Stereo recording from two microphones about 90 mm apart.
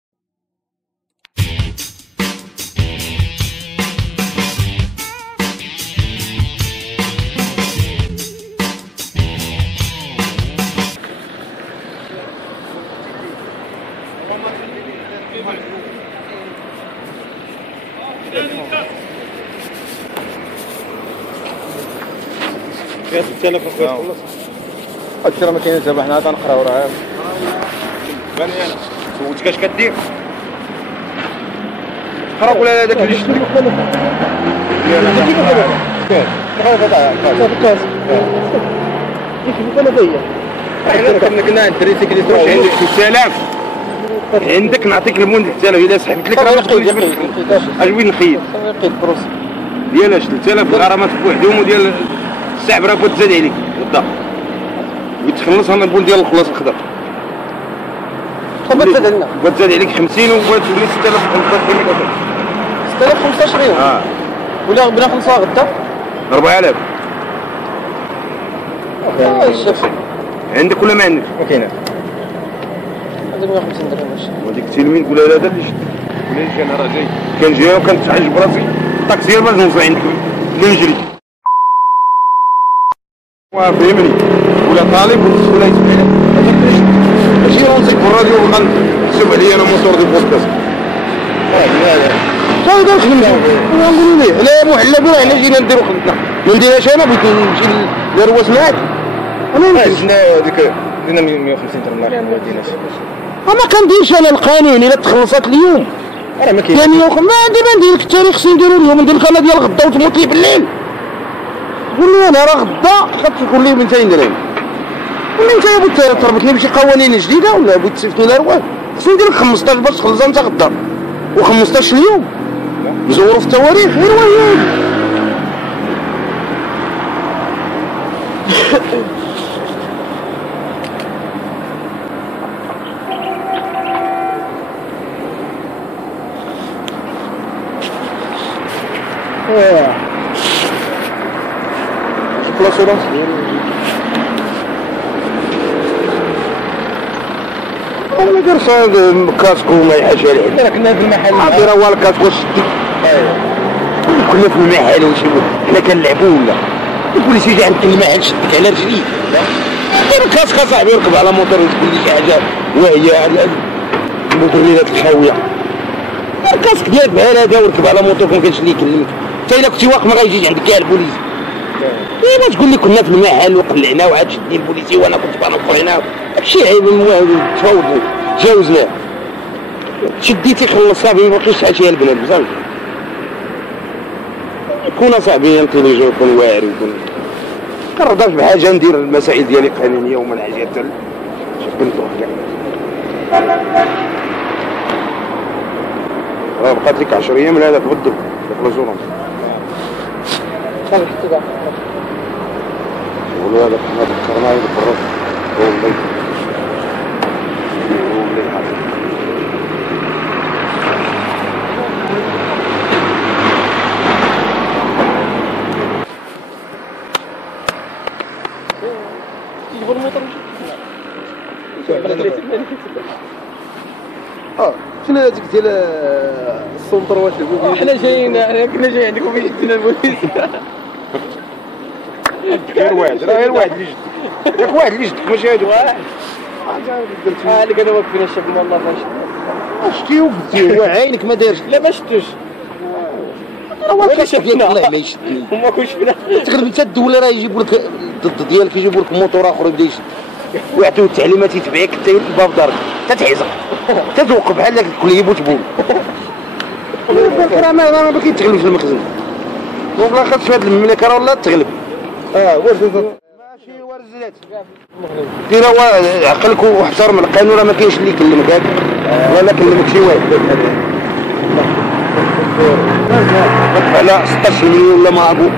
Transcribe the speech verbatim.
اكثر ما كاين دابا حنا تنقراو راه بان لي انا سولتك اش كدير قرا ولا هذاك اللي شدك ديال كنا كنا عند الدري سيكليست واش عندك ستة آلاف عندك نعطيك الموند الثاني الا سحبت لك راه ما تقوليش اش وين نخيل ديال ثلاثة آلاف الغرامات بوحدهم وديال السحب راه بغيت تزاد عليك ودا وتخلص انا البول ديال الخلاص الخضر بغيت تزاد لنا بغيت تزاد عليك خمسين وبغيت تولي ستة آلاف وخمسطاش ستة آلاف وخمسطاش ريال اه ولا بلا نخلصوها غدا أربعة آلاف عندك ولا ما عندك؟ ما كايناش عندك مية وخمسين درهم وهذيك التلميذ قول لها هذا اللي شد ولا جا انا راه جاي كان جاي وكنتحاج براسي الطاكسي باش نوصل عندك اللي يجري فهمني ولا طالب ولا يسمع ماشي نوصيك في الراديو وغنسب عليا انا موتور ديال البودكاست لا لا صافي كنخدم ونقولوا ليه على محلبين حنا جينا نديرو خدمتنا ما نديرهاش انا بغيت نمشي للرواس معاك انا عزنا هذيك درنا مية وخمسين درهم ما ديناش ما كنديرش انا القانون الا تخلصات اليوم راه ما كاينش ما عندي ما ندير لك التاريخ خصني نديرو اليوم ندير لك انا ديال غدا وتموت لي بالليل قول لي انا راه غدا كتقول لي مئتين درهم ولا انت بغيت تربطني بشي قوانين جديده ولا بغيت تصيفطني للرواد خصني ندير لك خمسطاش باش تخلصها انت غدا وخمسطاش اليوم نزورو في التواريخ غير وهي l'assurance انا ما ديرش كاسكو وما يحاش عليه حنا كنا في المحل عادي راه هو الكاسكو شدي ايوا كنا في المحل وشي حنا كنلعبوا ولا يقول سيدي عندك المحل شدك على رجليك دير الكاسك اصاحبي يركب على موطور وتقول لي شي حاجه وهي المودرينات الخاويه الكاسك ديالك بحال هذا وركب على موطور ما كانش اللي يكلمك حتى الا كنتي واقف ما غايجيش عندك كاع البوليس ايه ما تقول لي كنا في المحل وقلعنا وعاد شدني البوليسي وانا كنت بنوقف هنا هادشي عيب تفاوضوا تجاوزناه شديتي خلص صافي ما بقيتش شحال شي البنات صافي يكون صاحبي انتيليجون يكون واعر ويكون كنرضاش بحاجه ندير المسائل ديالي قانونيه وما نعجز حتى شفت نروح كاع راه بقات لك عشرة ايام لهذاك بالضبط داك لازورون صافي حتى كاع يقولوا هذاك حنا ذكرنا عليه بالرد هو الليل هو الليل هذا يجيبوا الموطور اه شنو هذيك ديال السونتر واش حنا جايين كنا جايين عندكم فين جبتنا البوليس غير واحد راه غير واحد اللي جدك ياك واحد اللي جدك ماشي هادو واحد اه اللي كانوا واقفين الشاب والله فاش شتي وقفتي هو عينك ما دارش لا ما شفتوش راه كيشاف ديالك الله ما يشدني وما كنتش شفنا تقريبا حتى الدوله راه يجيبوا لك الضد ديالك يجيبوا لك موطور اخر يبدا يشد ويعطيو التعليمات يتبعك حتى الباب دارك حتى تحزق حتى توقف بحال هكا تقول لي بوتبول راه ما كيتغلب في المخزن والله خاص في هذه المملكه راه والله تغلب اه ورزات ماشي ورزات دير عقلك واحترم القانون راه ما كاينش اللي يكلمك هاك ولا كلمك شي واحد على ستة عشر مليون ولا ما عرفوا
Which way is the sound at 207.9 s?
15° right (ahead or behind).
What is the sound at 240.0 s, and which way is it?
Speech, 50° left (ahead or behind).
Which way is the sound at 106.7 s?
55° left (ahead or behind).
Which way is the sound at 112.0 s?
35° left (ahead or behind).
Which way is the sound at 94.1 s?
45° left (ahead or behind).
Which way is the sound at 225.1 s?
50° left (ahead or behind).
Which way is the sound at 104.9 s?
50° left (ahead or behind).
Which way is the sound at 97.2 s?
20° right (ahead or behind).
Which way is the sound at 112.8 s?
50° left (ahead or behind).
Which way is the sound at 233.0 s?
5° left (ahead or behind).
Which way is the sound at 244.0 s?
85° left.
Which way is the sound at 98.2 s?
45° left (ahead or behind).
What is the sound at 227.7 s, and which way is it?
Speech, 85° left.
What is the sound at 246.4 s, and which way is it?
A man's voice, 60° left (ahead or behind).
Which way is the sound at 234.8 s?
15° left (ahead or behind).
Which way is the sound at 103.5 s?
50° left (ahead or behind).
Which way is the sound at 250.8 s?
10° left (ahead or behind).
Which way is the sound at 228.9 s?
55° left (ahead or behind).